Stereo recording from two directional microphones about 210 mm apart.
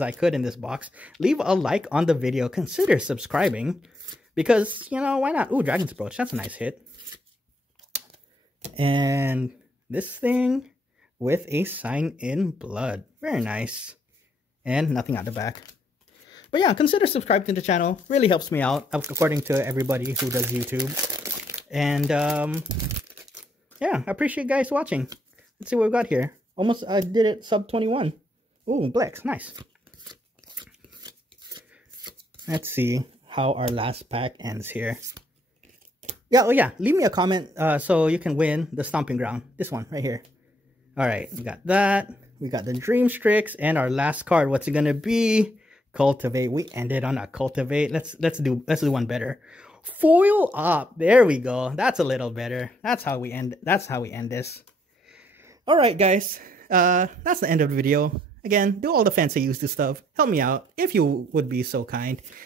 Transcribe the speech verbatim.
I could in this box. Leave a like on the video. Consider subscribing because, you know, why not? Ooh, Dragon's Approach. That's a nice hit. And this thing with a Sign in Blood. Very nice. And nothing out the back. But yeah, consider subscribing to the channel. Really helps me out, according to everybody who does YouTube. And, um, yeah, I appreciate you guys watching. Let's see what we got here. Almost, I uh, did it sub twenty-one. Ooh, Blex. Nice. Let's see how our last pack ends here. Yeah, oh yeah, leave me a comment uh, so you can win the Stomping Ground. This one right here. All right, we got that. We got the Dream Strix and our last card. What's it gonna be? Cultivate. We ended on a Cultivate. Let's let's do let's do one better. Foil Up. There we go. That's a little better. That's how we end. That's how we end this. All right, guys. Uh, that's the end of the video. Again, do all the fancy use to stuff. Help me out if you would be so kind.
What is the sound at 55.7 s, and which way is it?
A woman's voice, 25° right (ahead or behind).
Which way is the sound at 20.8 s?
15° right (ahead or behind).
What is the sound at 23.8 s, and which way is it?
Speech, 5° right (ahead or behind).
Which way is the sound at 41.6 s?
5° right (ahead or behind).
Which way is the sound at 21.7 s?
Centre (ahead or behind).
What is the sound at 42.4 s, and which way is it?
Speech, 20° right (ahead or behind).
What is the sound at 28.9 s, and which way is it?
Speech, 15° right (ahead or behind).